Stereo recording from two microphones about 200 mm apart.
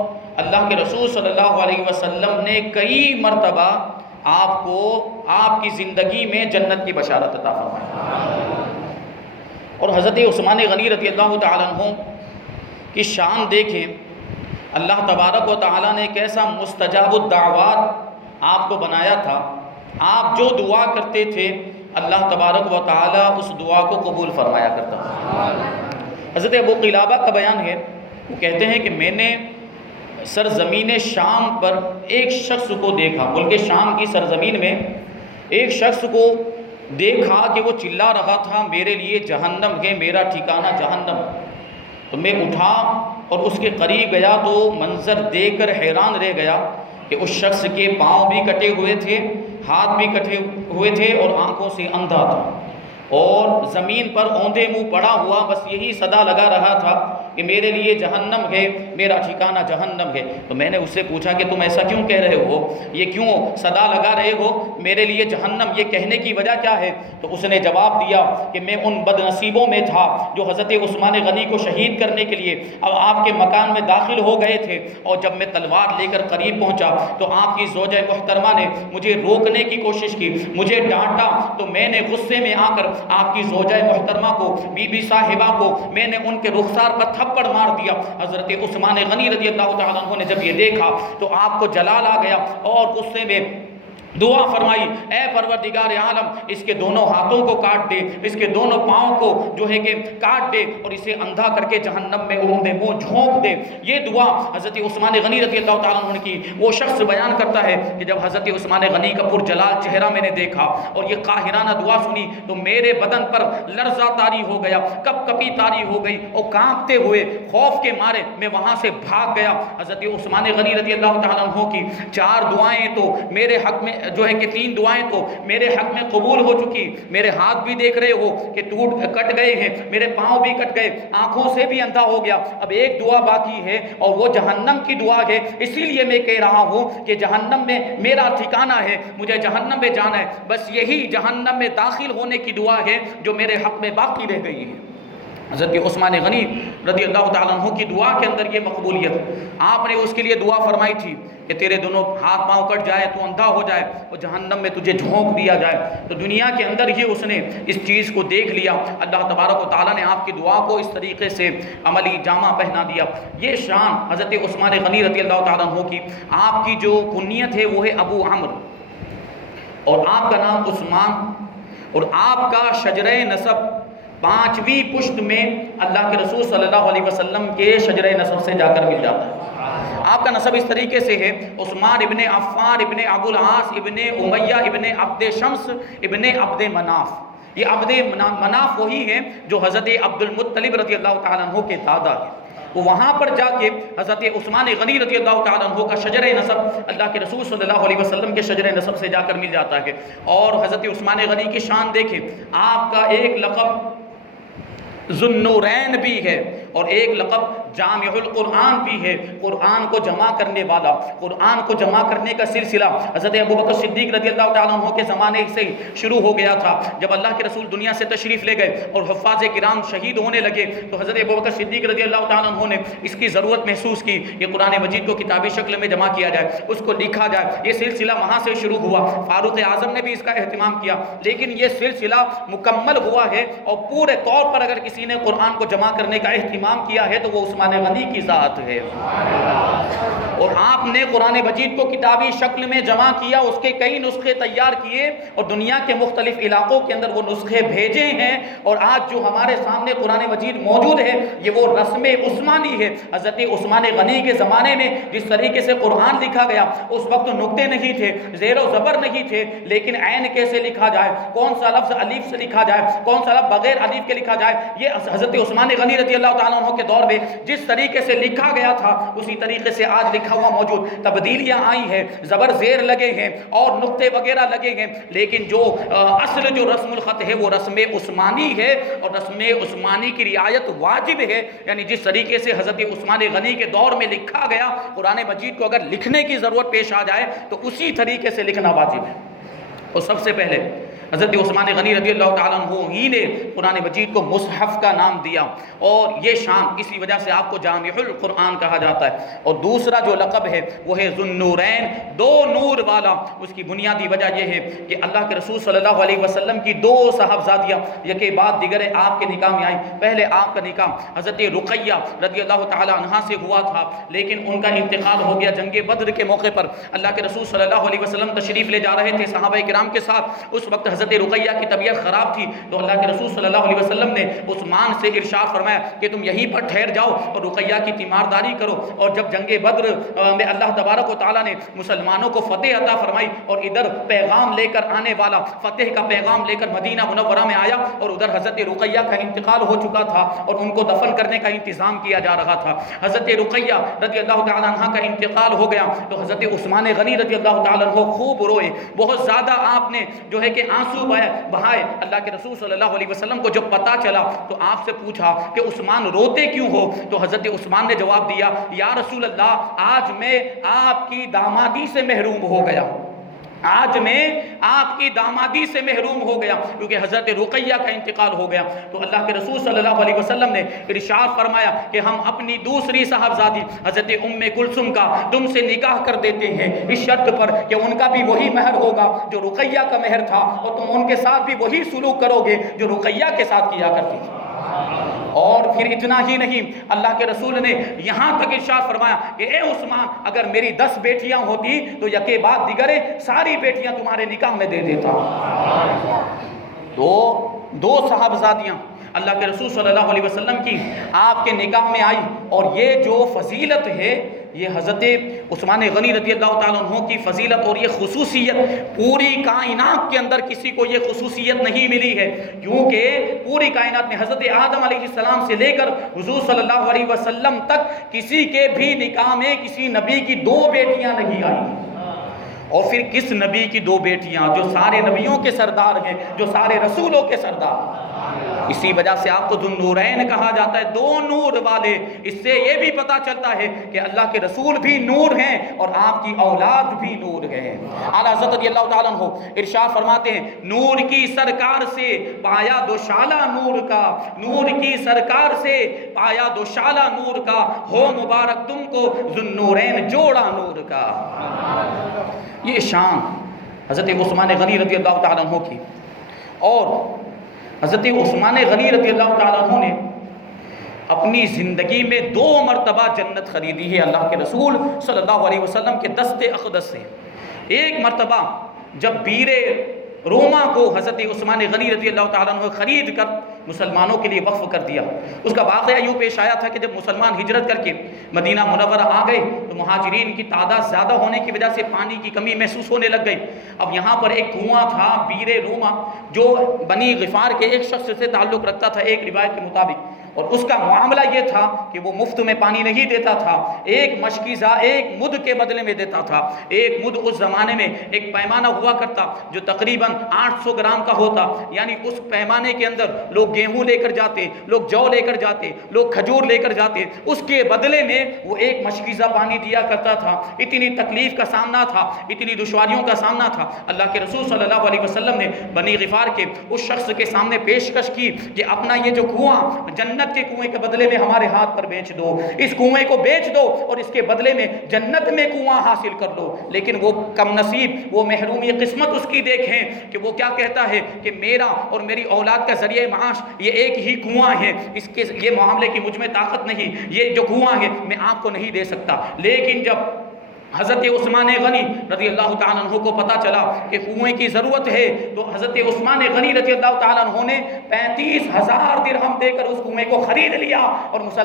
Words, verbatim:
अल्लाह के रसूल सल्लल्लाहु अलैहि वसल्लम ने कई मरतबा आपको आपकी ज़िंदगी में जन्नत की बशारत अता फरमाई। और हज़रत उस्मान गनी रज़ी अल्लाह तआला अन्हु की शान देखें। अल्लाह तबारक व तआला ने एक ऐसा मुस्तजाबुद दावात आपको बनाया था। आप जो दुआ करते थे अल्लाह तबारक व तआला उस दुआ को कबूल फरमाया करता था। हज़रत अबू क़िलाबा का बयान है, वो कहते हैं कि मैंने सरज़मीन शाम पर एक शख्स को देखा, मुल्क शाम की सरज़मीन में एक शख्स को देखा कि वो चिल्ला रहा था, मेरे लिए जहन्नम है, मेरा ठिकाना जहन्नम। तो मैं उठा और उसके करीब गया तो मंज़र देखकर हैरान रह गया कि उस शख्स के पाँव भी कटे हुए थे, हाथ भी कटे हुए थे और आँखों से अंधा था और ज़मीन पर औंधे मुँह पड़ा हुआ बस यही सदा लगा रहा था कि मेरे लिए जहन्नम है, मेरा ठिकाना जहन्नम है। तो मैंने उससे पूछा कि तुम ऐसा क्यों कह रहे हो, ये क्यों सदा लगा रहे हो, मेरे लिए जहन्नम, ये कहने की वजह क्या है? तो उसने जवाब दिया कि मैं उन बदनसीबों में था जो हज़रत उस्मान गनी को शहीद करने के लिए अब आपके मकान में दाखिल हो गए थे और जब मैं तलवार लेकर करीब पहुँचा तो आपकी ज़ौजा मोहतरमा ने मुझे रोकने की कोशिश की, मुझे डांटा। तो मैंने गुस्से में आकर आपकी ज़ौजा मोहतरमा को, बीबी साहिबा को, मैंने उनके रुखसार पर थप्पड़ मार दिया। हज़रत उस्मान गनी रज़ी अल्लाह तआला अन्हु ने जब ये देखा तो आपको जलाल आ गया और गुस्से में दुआ फरमाई, ए परवरदिगार आलम, इसके दोनों हाथों को काट दे, इसके दोनों पाँव को जो है कि काट दे और इसे अंधा करके जहन्नम में औंधे मुँह झोंक दे। ये दुआ हज़रत उस्मान गनी रज़ी अल्लाह तआला अन्हु ने की। वो शख्स बयान करता है कि जब हज़रत उस्मान गनी का पुरजलाल चेहरा मैंने देखा और ये काहिराना दुआ सुनी तो मेरे बदन पर लर्ज़ा तारी हो गया, कप कपी तारी हो गई और कांपते हुए खौफ के मारे मैं वहाँ से भाग गया। हज़रत उस्मान गनी रज़ी अल्लाह तआला अन्हु की चार दुआएँ तो मेरे हक़ में जो है कि तीन दुआएं तो मेरे हक में कबूल हो चुकी। मेरे हाथ भी देख रहे हो कि टूट कट गए हैं, मेरे पाँव भी कट गए, आंखों से भी अंधा हो गया। अब एक दुआ बाकी है और वो जहन्नम की दुआ है। इसीलिए मैं कह रहा हूँ कि जहन्नम में मेरा ठिकाना है, मुझे जहन्नम में जाना है। बस यही जहन्नम में दाखिल होने की दुआ है जो मेरे हक में बाकी रह गई है। हज़रत उस्मान गनी रज़ी अल्लाह तआला अन्हु की दुआ के अंदर ये मकबूलियत, आपने उसके लिए दुआ फरमाई थी कि तेरे दोनों हाथ पाँव कट जाए, तू अंधा हो जाए और जहन्नम में तुझे झोंक दिया जाए। तो दुनिया के अंदर ही उसने इस चीज़ को देख लिया। अल्लाह तबारक व तआला ने आपकी दुआ को इस तरीके से अमली जामा पहना दिया। ये शान हज़रत उस्मान गनी रज़ी अल्लाह तआला अन्हु की। आपकी जो कुन्नियत है वो है अबू अम्र और आपका नाम उस्मान और आपका शजरे नसब पांचवी पुश्त में अल्लाह के रसूल सल्लल्लाहु अलैहि वसल्लम के शजरे नसब से जाकर मिल जाता है। आपका नसब इस तरीके से है, उस्मान इब्ने अफ़्फ़ार इब्ने अबुल आस इब्ने उमैया इब्ने अब्द शम्स इब्ने अब्द मनाफ। ये अब्द मनाफ वही है जो हज़रत अब्दुल मुत्तलिब रज़ी अल्लाह तआला अन्हु के दादा है। वो वहाँ पर जाके हज़रत उस्मान गनी रज़ी अल्लाह तआला अन्हु का शजर नसब अल्लाह के रसूल सल्लल्लाहु अलैहि वसल्लम के शजर नसब से जाकर मिल जाता है। और हज़रत उस्मान गनी की शान देखें, आपका एक लक़ब ज़ुन्नूरैन भी है और एक लक़ब जामिउल कुरान भी है, कुरान को जमा करने वाला। कुरान को जमा करने का सिलसिला हज़रत अबू बकर सिद्दीक़ रज़ी अल्लाह तआला अन्हु के ज़माने से ही शुरू हो गया था। जब अल्लाह के रसूल दुनिया से तशरीफ़ ले गए और हुफ़्फ़ाज़ किराम शहीद होने लगे तो हज़रत अबू बकर सिद्दीक़ रज़ी अल्लाह तआला अन्हु ने इसकी ज़रूरत महसूस की कि कुरान मजीद को किताबी शक्ल में जमा किया जाए, उसको लिखा जाए। ये सिलसिला वहाँ से शुरू हुआ। फ़ारूक़ आज़म ने भी इसका एहतिमाम किया, लेकिन ये सिलसिला मुकम्मल हुआ है और पूरे तौर पर अगर किसी ने कुरान को जमा करने का एहतिमाम किया है तो वो उस्मान गनी की ज़ात है। और आपने कुरान मजीद को किताबी शक्ल में जमा किया, उसके कई नुस्खे तैयार किए और दुनिया के मुख्तलिफ इलाकों के अंदर वो नुस्खे भेजे हैं। और आज जो हमारे सामने कुरान मजीद मौजूद है ये वो रस्म उस्मानी है। हज़रत उस्मान गनी के ज़माने में जिस तरीके से कुरान लिखा गया, उस वक्त नुक्ते नहीं थे, ज़ेर व ज़बर नहीं थे, लेकिन ऐन कैसे लिखा जाए, कौन सा लफ्ज़ अलीफ से लिखा जाए, कौन सा लफ्ज़ बगैर अलीफ के लिखा जाए, ये हज़रत उस्मान गनी रज़ी अल्लाह तआला अन्हु के दौर में जिस तरीके से लिखा गया था उसी तरीके से आज लिखा हुआ मौजूद। तब्दीलियां आई हैं, ज़बर ज़ेर लगे हैं और नुक्ते वगैरह लगे हैं, लेकिन जो असल जो रस्मुल ख़त है वो रस्म उस्मानी है और रस्म उस्मानी की रियायत वाजिब है। यानी जिस तरीके से हज़रत उस्मान गनी के दौर में लिखा गया, कुरान मजीद को अगर लिखने की ज़रूरत पेश आ जाए तो उसी तरीके से लिखना वाजिब है। और सबसे पहले हज़रत उस्मान गनी रज़ियल्लाहु ताला अन्हु ही ने कुरान मजीद को मुसहफ़ का नाम दिया और ये शान इसी वजह से आपको जामिउल कुरान कहा जाता है। और दूसरा जो लक़ब है वो है ज़ुन्नूरैन, दो नूर वाला। उसकी बुनियादी वजह यह है कि अल्लाह के रसूल सल्लल्लाहु अलैहि वसल्लम की दो साहबजादियाँ एक के बाद दिगर आपके निकाह में आई। पहले आपका निकाह हज़रत रुक़ैया रज़ियल्लाहु ताला अन्हा से हुआ था, लेकिन उनका इंतकाल हो गया जंग बद्र के मौके पर। अल्लाह के रसूल सल्लल्लाहु अलैहि वसल्लम तशरीफ़ ले जा रहे थे सहाबा किराम के साथ। उस वक्त हज़रत रुक़ैया की तबीयत ख़राब थी, तो अल्लाह के रसूल सल्लल्लाहु अलैहि वसल्लम ने उस्मान से इरशाद फरमाया कि तुम यहीं पर ठहर जाओ और रुक़ैया की तीमारदारी करो। और जब जंग बद्र में अल्लाह तबारक व तआला ने मुसलमानों को फ़तेह अता फरमाई और इधर पैगाम लेकर आने वाला फ़तेह का पैगाम लेकर मदीना मुनव्वरा में आया और उधर हज़रत रुक़ैया का इंतकाल हो चुका था और उनको दफन करने का इंतज़ाम किया जा रहा था। हज़रत रुक़ैया रज़ियल्लाहु तआला अन्हा का इंतकाल हो गया तो हज़रत उस्मान गनी रज़ियल्लाहु तआला अन्हु खूब रोए, बहुत ज़्यादा आपने जो है कि आंसू बहाए। अल्लाह के रसूल सल्लल्लाहु अलैहि वसल्लम को जब पता चला तो आपसे पूछा कि उस्मान रोते क्यों हो? तो हज़रत उस्मान ने जवाब दिया, या रसूल अल्लाह, आज मैं आपकी दामादी से महरूम हो गया, आज मैं आपकी दामादी से महरूम हो गया, क्योंकि हज़रत रुक़ैया का इंतकाल हो गया। तो अल्लाह के रसूल सल्लल्लाहु अलैहि वसल्लम ने इरशाद फरमाया कि हम अपनी दूसरी साहबजादी हज़रत उम्मे कुलसुम का तुमसे निकाह कर देते हैं इस शर्त पर कि उनका भी वही महर होगा जो रुक़ैया का महर था और तुम उनके साथ भी वही सुलूक करोगे जो रुक़ैया के साथ किया करती थी। और फिर इतना ही नहीं, अल्लाह के रसूल ने यहाँ तक इरशाद फरमाया कि ए उस्मान, अगर मेरी दस बेटियां होती तो यके बाद दिगरे सारी बेटियां तुम्हारे निकाह में दे देता। तो दो साहबजादियां अल्लाह के रसूल सल्लल्लाहु अलैहि वसल्लम की आपके निकाह में आई और ये जो फजीलत है ये हज़रत उस्मान गनी रज़ियल्लाहु ताला अन्हु की फ़जीलत और ये खुसूसियत पूरी कायनात के अंदर किसी को ये खुसूसियत नहीं मिली है, क्योंकि पूरी कायनात में हज़रत आदम अलैहिस्सलाम से लेकर हुज़ूर सल्लल्लाहु अलैहि वसल्लम तक किसी के भी निकाह में किसी नबी की दो बेटियां नहीं आई। और फिर किस नबी की दो बेटियां जो सारे नबियों के सरदार हैं, जो सारे रसूलों के सरदार। इसी वजह से आपको ज़ुन्नूरैन कहा जाता है, दो नूर वाले। इससे ये भी पता चलता है कि अल्लाह के रसूल भी नूर हैं और आपकी औलाद भी नूर है। आला हज़रत रज़ियल्लाहु ताला अन्हु इरशाद फरमाते हैं, नूर की सरकार से पाया दोशाला नूर का, नूर की सरकार से पाया दोशाला नूर का, हो मुबारक तुमको ज़ुन्नूरैन जोड़ा नूर का। ये शान हज़रत उस्मान गनी रज़ियल्लाहु ताला अन्हु की। और हज़रत उस्मान गनी रज़ियल्लाहु ताला अन्हु ने अपनी ज़िंदगी में दो मरतबा जन्नत ख़रीदी है अल्लाह के रसूल सल्लल्लाहु अलैहि वसल्लम के दस्ते अक़दस से। एक मरतबा जब बीरे रोमा को हज़रत उस्मान गनी रज़ियल्लाहु ताला अन्हु ख़रीद कर मुसलमानों के लिए वक्फ़ कर दिया। उसका वाक़या यूँ पेश आया था कि जब मुसलमान हिजरत करके मदीना मुनव्वरा आ गए तो मुहाजिरीन की तादाद ज़्यादा होने की वजह से पानी की कमी महसूस होने लग गई। अब यहाँ पर एक कुआँ था बीरे रोमा जो बनी गिफ़ार के एक शख्स से ताल्लुक़ रखता था एक रिवायत के मुताबिक, और उसका मामला ये था कि वो मुफ्त में पानी नहीं देता था, एक मशकीज़ा एक मुद के बदले में देता था। एक मुद उस ज़माने में एक पैमाना हुआ करता जो तकरीबन आठ सौ ग्राम का होता, यानी उस पैमाने के अंदर लोग गेहूं लेकर जाते, लोग जौ लेकर जाते, लोग खजूर लेकर जाते, उसके बदले में वो एक मशकीज़ा पानी दिया करता था। इतनी तकलीफ़ का सामना था, इतनी दुश्वारियों का सामना था। अल्लाह के रसूल सल्लल्लाहु अलैहि वसल्लम ने बनी गिफ़ार के उस शख्स के सामने पेशकश की कि अपना ये जो कुआं जन्नत के कुएं के बदले में हमारे हाथ पर बेच दो, इस कुएं को बेच दो और इसके बदले में जन्नत में कुआं हासिल कर लो। लेकिन वो कम नसीब, वो महरूमी किस्मत उसकी देखें कि वो क्या कहता है कि मेरा और मेरी औलाद का ज़रिए माश ये एक ही कुआं है, इसके ये मामले की मुझ में ताकत नहीं, ये जो कुआं है मैं आपको नहीं दे सकता। लेकिन जब हज़रत उस्मान गनी रज़ियल्लाहु ताला अन्हु को पता चला कि कुएं की ज़रूरत है तो हज़रत उस्मान गनी रज़ियल्लाहु ताला अन्हु ने पैंतीस हज़ार दिरहम देकर उस कुएं को ख़रीद लिया और मुसलमान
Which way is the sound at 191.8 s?
55° left (ahead or behind).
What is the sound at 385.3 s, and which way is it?
A man's voice, 50° left (ahead or behind).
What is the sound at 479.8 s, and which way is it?
A man's voice, 50° left (ahead or behind).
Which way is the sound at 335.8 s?
50° left (ahead or behind).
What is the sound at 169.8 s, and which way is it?
A man's voice, 50° left (ahead or behind).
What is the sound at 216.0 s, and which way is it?
A man's voice, 50° left (ahead or behind).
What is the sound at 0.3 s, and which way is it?
A man's voice, 40° left (ahead or behind).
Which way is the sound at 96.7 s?
45° left (ahead or behind).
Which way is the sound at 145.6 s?
55° left (ahead or behind).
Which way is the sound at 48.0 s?
40° left (ahead or behind).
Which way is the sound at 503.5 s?
55° left (ahead or behind).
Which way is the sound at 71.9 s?
40° left (ahead or behind).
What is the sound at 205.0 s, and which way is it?
A man's voice, 55° left (ahead or behind).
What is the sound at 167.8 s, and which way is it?
A man's voice, 50° left (ahead or behind).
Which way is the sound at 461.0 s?
50° left (ahead or behind).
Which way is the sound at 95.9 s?
40° left (ahead or behind).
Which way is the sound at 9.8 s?
40° left (ahead or behind).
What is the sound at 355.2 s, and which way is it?
A man's voice, 50° left (ahead or behind).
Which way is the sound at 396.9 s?
55° left (ahead or behind).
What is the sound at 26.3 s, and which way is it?
Speech, 40° left (ahead or behind).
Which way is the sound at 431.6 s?
50° left (ahead or behind).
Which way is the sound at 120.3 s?
45° left (ahead or behind).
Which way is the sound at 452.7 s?
55° left (ahead or behind).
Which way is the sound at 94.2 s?
40° left (ahead or behind).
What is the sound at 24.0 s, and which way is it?
A man's voice, 40° left (ahead or behind).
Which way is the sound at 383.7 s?
55° left (ahead or behind).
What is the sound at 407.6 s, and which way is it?
A man's voice, 50° left (ahead or behind).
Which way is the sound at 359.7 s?
50° left (ahead or behind).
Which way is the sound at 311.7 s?
50° left (ahead or behind).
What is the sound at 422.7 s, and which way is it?
A man's voice, 50° left (ahead or behind).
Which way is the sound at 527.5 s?
55° left (ahead or behind).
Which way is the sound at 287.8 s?
50° left (ahead or behind).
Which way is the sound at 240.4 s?
55° left (ahead or behind).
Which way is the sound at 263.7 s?
50° left (ahead or behind).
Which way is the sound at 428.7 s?
60° left (ahead or behind).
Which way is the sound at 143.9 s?
55° left (ahead or behind).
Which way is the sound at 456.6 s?
55° left (ahead or behind).